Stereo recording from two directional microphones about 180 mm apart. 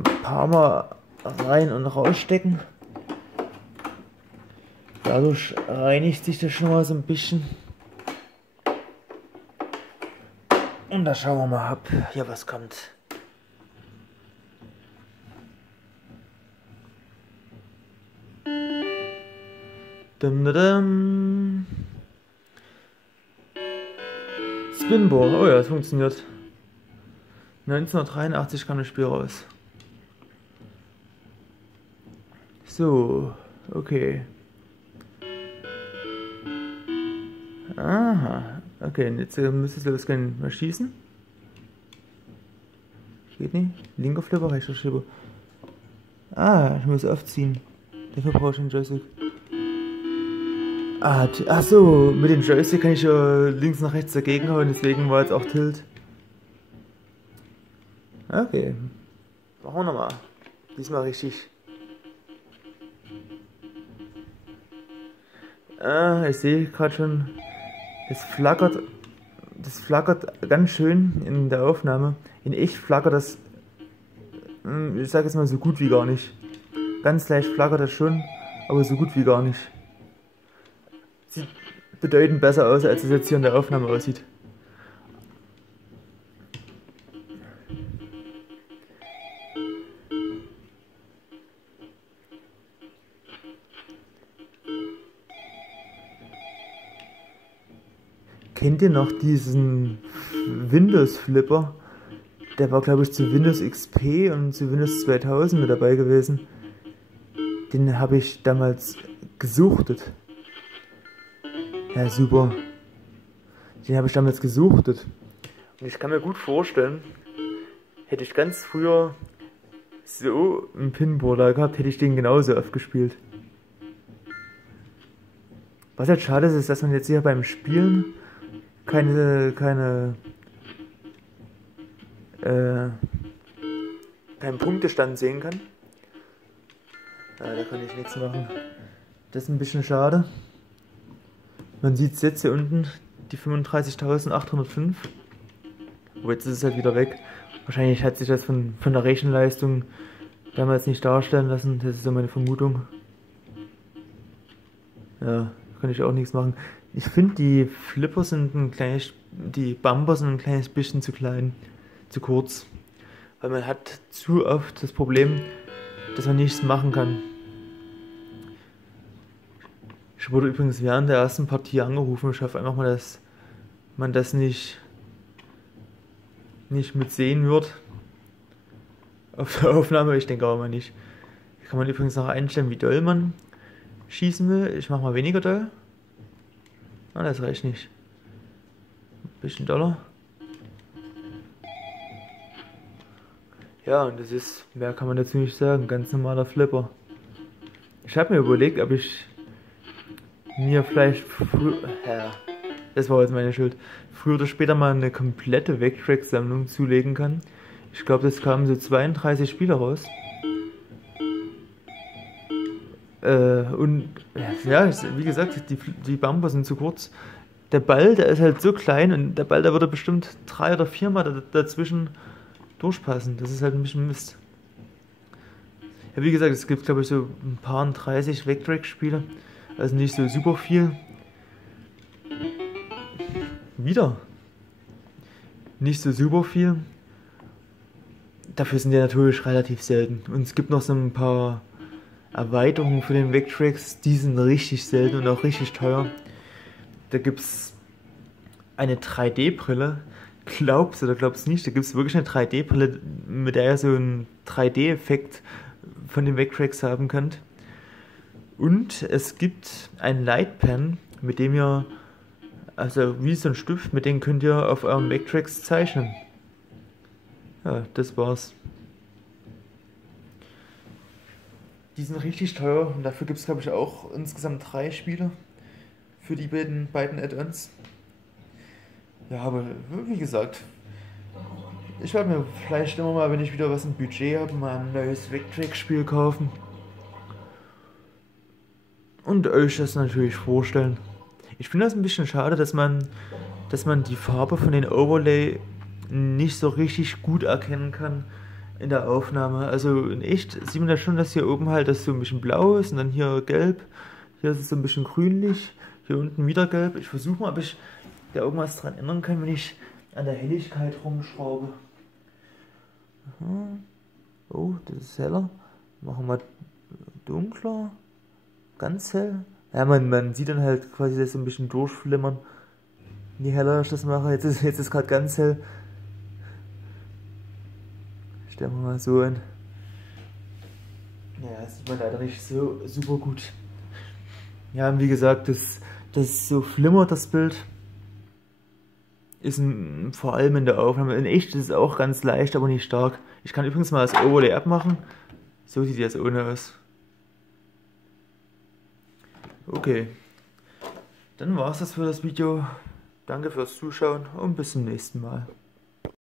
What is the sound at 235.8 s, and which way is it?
Speech, 5° left (ahead or behind).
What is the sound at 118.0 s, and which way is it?
Speech, 10° right (ahead or behind).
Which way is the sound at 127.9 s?
15° right (ahead or behind).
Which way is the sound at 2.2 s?
35° right (ahead or behind).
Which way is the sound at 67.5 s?
10° right (ahead or behind).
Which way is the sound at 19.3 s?
40° left (ahead or behind).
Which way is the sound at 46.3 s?
40° right (ahead or behind).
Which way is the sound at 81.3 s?
10° right (ahead or behind).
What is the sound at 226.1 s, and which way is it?
Speech, centre (ahead or behind).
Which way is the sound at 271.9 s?
Centre (ahead or behind).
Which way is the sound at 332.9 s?
10° left (ahead or behind).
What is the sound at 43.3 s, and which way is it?
Speech, 15° right (ahead or behind).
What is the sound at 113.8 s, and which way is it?
Speech, 15° right (ahead or behind).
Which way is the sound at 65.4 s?
10° right (ahead or behind).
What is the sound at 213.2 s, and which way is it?
Speech, 5° right (ahead or behind).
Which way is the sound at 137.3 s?
20° right (ahead or behind).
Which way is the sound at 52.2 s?
15° right (ahead or behind).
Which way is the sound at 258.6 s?
Centre (ahead or behind).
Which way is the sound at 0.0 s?
15° right (ahead or behind).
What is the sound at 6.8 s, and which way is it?
A man's voice, 25° right (ahead or behind).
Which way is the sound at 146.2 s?
Centre (ahead or behind).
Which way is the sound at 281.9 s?
Centre (ahead or behind).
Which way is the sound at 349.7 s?
Centre (ahead or behind).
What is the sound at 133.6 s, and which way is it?
Music, 10° left (ahead or behind).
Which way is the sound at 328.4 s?
15° right (ahead or behind).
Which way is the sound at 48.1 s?
30° right (ahead or behind).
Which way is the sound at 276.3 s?
Centre (ahead or behind).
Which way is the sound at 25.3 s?
5° right (ahead or behind).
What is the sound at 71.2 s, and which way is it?
Speech, 15° right (ahead or behind).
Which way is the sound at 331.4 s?
20° right (ahead or behind).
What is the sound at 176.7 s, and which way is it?
Speech, 5° right (ahead or behind).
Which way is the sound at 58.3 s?
20° right (ahead or behind).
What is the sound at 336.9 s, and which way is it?
Speech, 15° right (ahead or behind).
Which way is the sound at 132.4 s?
15° right (ahead or behind).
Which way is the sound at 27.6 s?
10° right (ahead or behind).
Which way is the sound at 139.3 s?
20° right (ahead or behind).